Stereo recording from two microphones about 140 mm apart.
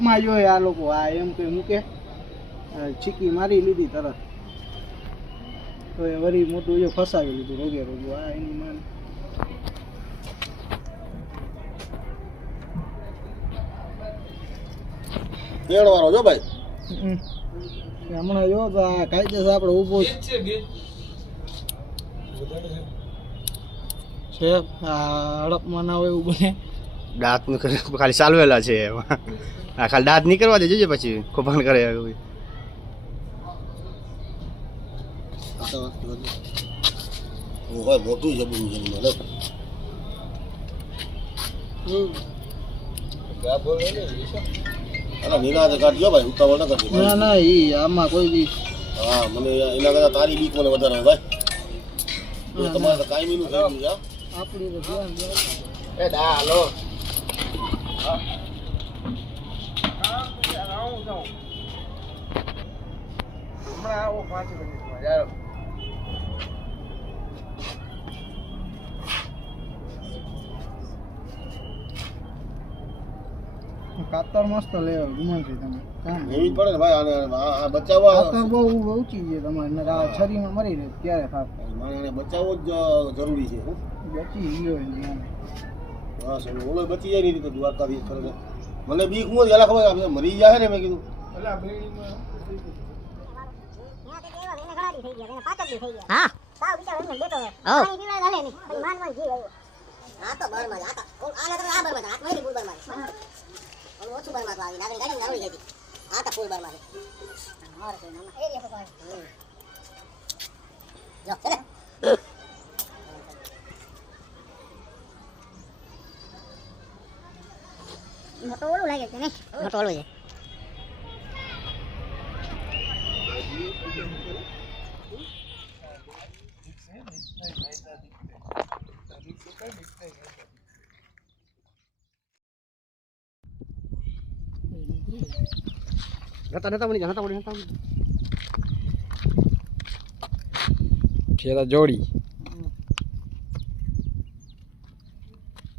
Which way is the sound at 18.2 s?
40° right (ahead or behind).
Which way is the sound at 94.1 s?
10° right (ahead or behind).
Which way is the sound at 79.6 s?
30° right (ahead or behind).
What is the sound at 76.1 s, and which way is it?
Speech, 55° right (ahead or behind).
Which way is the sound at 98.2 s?
40° right (ahead or behind).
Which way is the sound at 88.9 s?
35° right (ahead or behind).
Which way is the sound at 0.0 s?
55° right (ahead or behind).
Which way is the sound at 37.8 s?
70° right (ahead or behind).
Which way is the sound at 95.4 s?
35° right (ahead or behind).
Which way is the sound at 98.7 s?
20° right (ahead or behind).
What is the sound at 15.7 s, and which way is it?
Speech, 40° right (ahead or behind).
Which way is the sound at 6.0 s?
40° right (ahead or behind).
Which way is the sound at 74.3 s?
50° right (ahead or behind).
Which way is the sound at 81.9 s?
50° right (ahead or behind).